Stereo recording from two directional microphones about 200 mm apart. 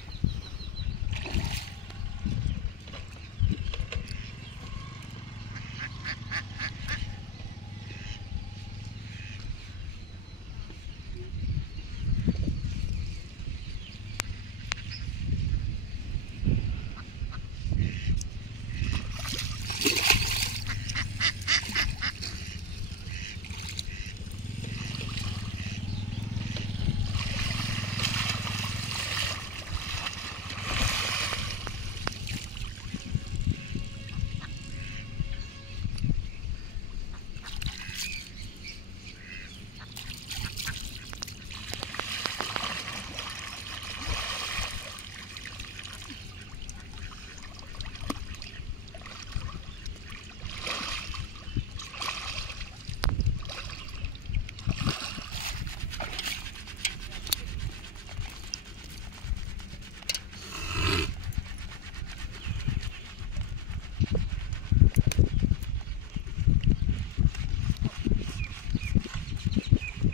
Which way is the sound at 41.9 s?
10° left (ahead or behind).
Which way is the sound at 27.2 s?
15° left (ahead or behind).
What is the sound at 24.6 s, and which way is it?
Boat, 40° left (ahead or behind).